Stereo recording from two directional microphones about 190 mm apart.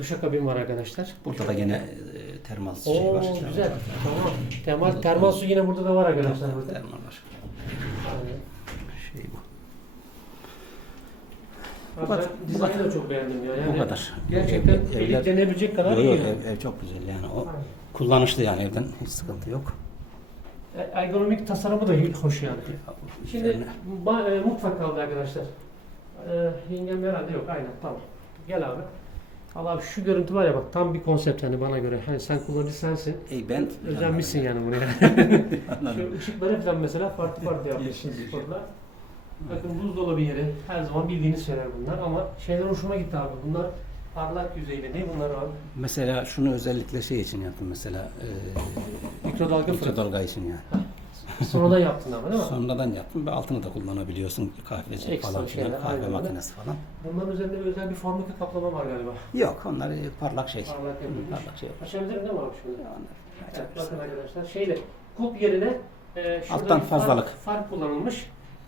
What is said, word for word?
Duşakabin var arkadaşlar. Burada da yine e, termal su şey var. Oo güzel. Tamam. Termal, termal su yine burada da var arkadaşlar. Evet, burada. Termal var. Evet. Şey bu. Bu kadar. Dizaynı da çok beğendim ya. Yani bu kadar. Gerçekten editlenebilecek kadar iyi. Ev, ev çok güzel yani. O aynen. Kullanışlı yani, evden hiç sıkıntı yok. Ergonomik tasarımı da hoş yani. Şimdi e, mutfak kaldı arkadaşlar. E, yengem herhalde yok. Aynen tamam. Gel abi. Allah abi şu görüntü var ya bak, tam bir konsept hani bana göre. Hani sen kullanıcı sensin. Ey ben özenmişsin yani buraya. Şu ışıkları falan mesela farklı farklı yapmışsınız sporla. Bakın buzdolabı yeri, her zaman bildiğiniz şeyler bunlar ama şeyler hoşuma gitti abi. Bunlar parlak yüzeyli değil bunlar abi. Mesela şunu özellikle şey için yaptım mesela. E, mikrodalga mikrodalga için yani. Sonradan yaptın ama değil mi? Sonradan yaptım ve altını da kullanabiliyorsun, kahveci ekstra falan filan, kahve makinesi falan. Bunların üzerinde özel bir formika kaplama var galiba. Yok, onlar parlak şey. Parlak, parlak şey. Açabilirim değil mi abi şimdi? Evet, bakın arkadaşlar şeyle, kulp yerine e, alttan fazlalık. Fark, fark kullanılmış.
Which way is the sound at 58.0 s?
10° right (ahead or behind).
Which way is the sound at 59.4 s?
15° left (ahead or behind).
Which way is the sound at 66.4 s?
25° left (ahead or behind).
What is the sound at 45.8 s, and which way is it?
Speech, 5° left (ahead or behind).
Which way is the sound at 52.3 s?
25° left (ahead or behind).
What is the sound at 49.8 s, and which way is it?
Speech, 25° left (ahead or behind).